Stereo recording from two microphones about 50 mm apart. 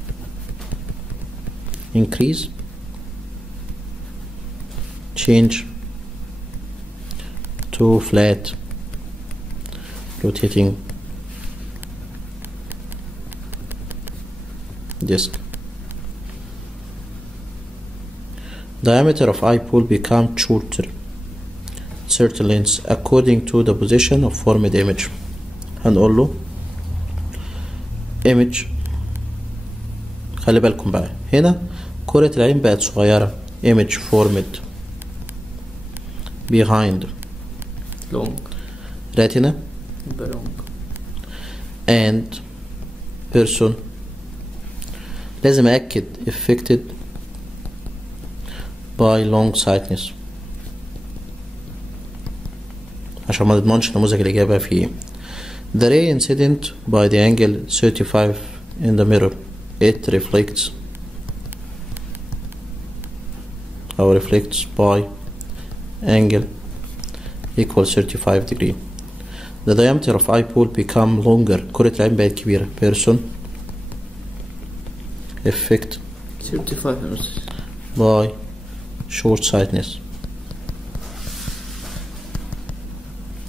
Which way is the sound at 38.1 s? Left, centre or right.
Centre.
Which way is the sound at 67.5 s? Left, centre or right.
Centre.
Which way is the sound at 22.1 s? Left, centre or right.
Centre.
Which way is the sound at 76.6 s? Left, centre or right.
Left.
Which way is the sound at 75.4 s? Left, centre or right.
Centre.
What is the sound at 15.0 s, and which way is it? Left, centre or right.
Speech, centre.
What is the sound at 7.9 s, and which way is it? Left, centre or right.
Speech, centre.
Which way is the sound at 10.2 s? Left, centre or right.
Centre.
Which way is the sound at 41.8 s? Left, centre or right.
Centre.